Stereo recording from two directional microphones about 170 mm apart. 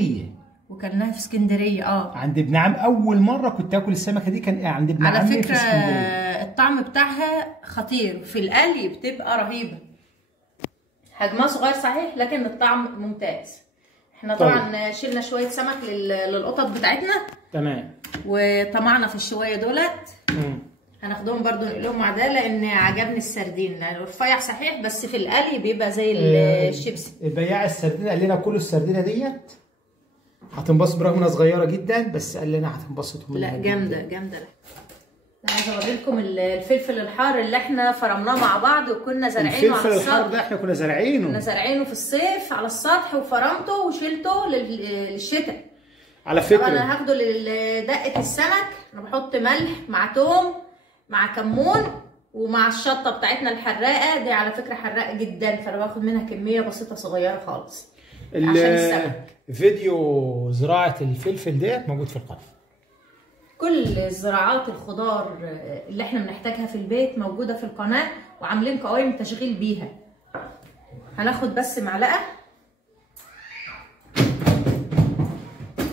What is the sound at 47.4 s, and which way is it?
A woman's voice, 20° left (ahead or behind).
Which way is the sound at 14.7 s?
40° left (ahead or behind).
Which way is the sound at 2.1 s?
5° right (ahead or behind).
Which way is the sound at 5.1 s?
50° left (ahead or behind).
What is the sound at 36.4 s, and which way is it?
Speech, 5° left (ahead or behind).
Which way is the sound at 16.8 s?
75° left (ahead or behind).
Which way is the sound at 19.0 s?
60° left (ahead or behind).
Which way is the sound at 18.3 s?
70° left (ahead or behind).